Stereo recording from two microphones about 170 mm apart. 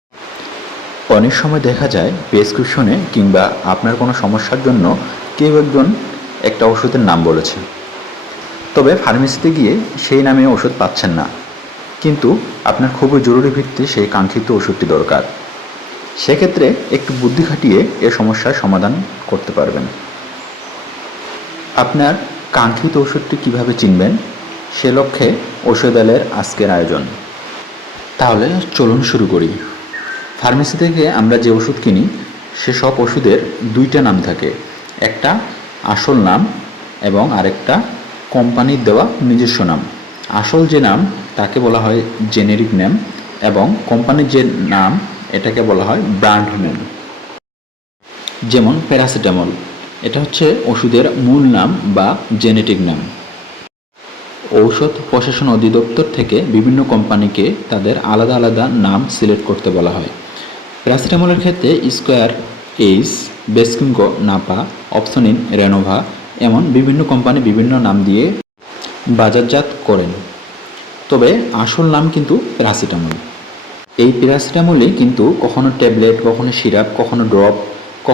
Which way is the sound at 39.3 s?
25° left (ahead or behind).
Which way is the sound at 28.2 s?
25° left (ahead or behind).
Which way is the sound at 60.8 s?
30° left (ahead or behind).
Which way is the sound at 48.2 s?
30° left (ahead or behind).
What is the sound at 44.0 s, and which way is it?
A man's voice, 30° left (ahead or behind).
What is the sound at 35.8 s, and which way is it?
Speech, 25° left (ahead or behind).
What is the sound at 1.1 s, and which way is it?
Speech, 25° left (ahead or behind).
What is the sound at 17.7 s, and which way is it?
Speech, 20° left (ahead or behind).